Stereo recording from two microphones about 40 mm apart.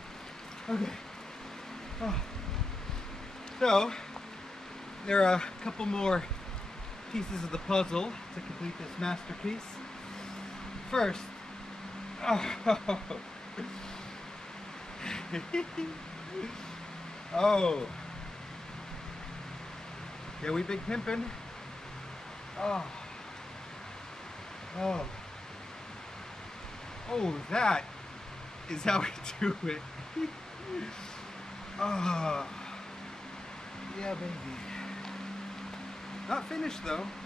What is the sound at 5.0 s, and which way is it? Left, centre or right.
Speech, centre.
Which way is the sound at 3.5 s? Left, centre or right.
Centre.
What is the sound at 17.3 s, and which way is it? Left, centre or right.
Speech, centre.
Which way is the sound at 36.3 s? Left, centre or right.
Centre.